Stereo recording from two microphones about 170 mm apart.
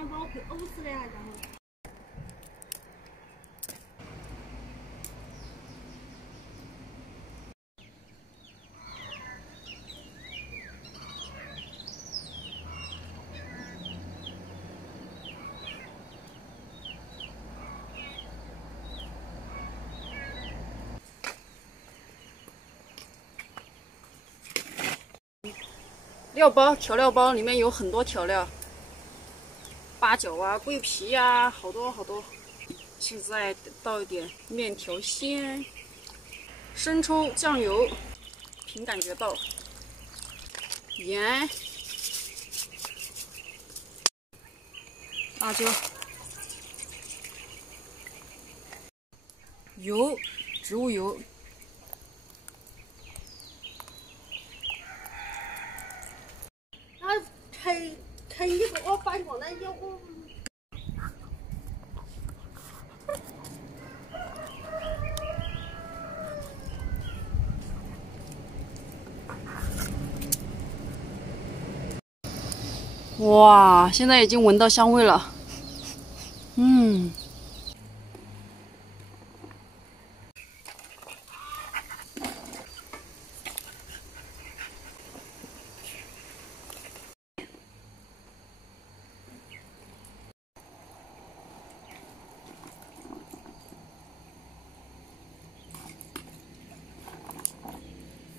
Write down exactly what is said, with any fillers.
把我给呕死了呀！然后。 料包，调料包里面有很多调料，八角啊、桂皮啊，好多好多。现在倒一点面条鲜、生抽、酱油，凭感觉倒。盐、辣椒、油，植物油。 开开一个我翻过来要我。哇，现在已经闻到香味了。嗯。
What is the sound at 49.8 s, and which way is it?
Speech, 20° right (ahead or behind).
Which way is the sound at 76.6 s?
5° right (ahead or behind).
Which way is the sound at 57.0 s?
5° left (ahead or behind).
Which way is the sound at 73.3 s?
Centre (ahead or behind).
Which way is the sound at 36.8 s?
Centre (ahead or behind).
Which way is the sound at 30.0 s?
5° left (ahead or behind).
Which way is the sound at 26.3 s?
5° left (ahead or behind).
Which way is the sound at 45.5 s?
10° left (ahead or behind).